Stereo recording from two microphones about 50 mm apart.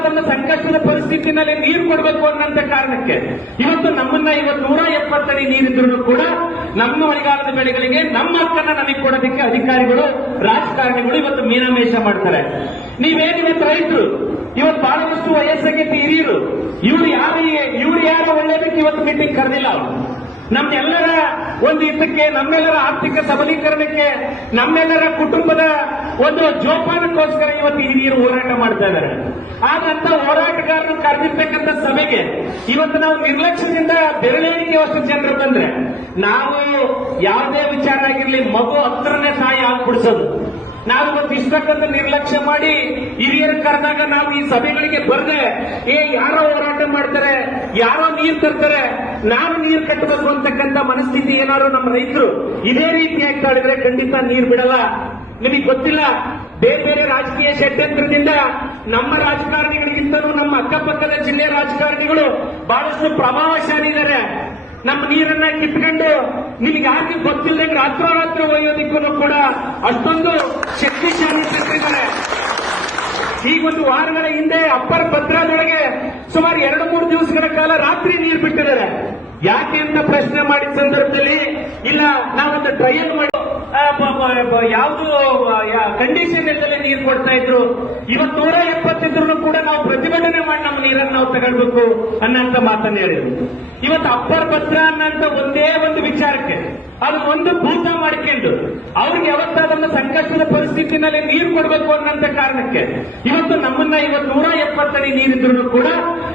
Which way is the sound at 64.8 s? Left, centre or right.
Left.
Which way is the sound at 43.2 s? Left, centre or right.
Left.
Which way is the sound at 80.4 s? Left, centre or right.
Left.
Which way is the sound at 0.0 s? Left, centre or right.
Left.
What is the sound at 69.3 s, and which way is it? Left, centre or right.
A man's voice, left.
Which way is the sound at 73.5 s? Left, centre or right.
Left.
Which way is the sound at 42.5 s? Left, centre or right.
Left.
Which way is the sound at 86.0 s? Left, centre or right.
Left.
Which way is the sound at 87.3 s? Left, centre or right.
Left.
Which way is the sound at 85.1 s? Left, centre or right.
Left.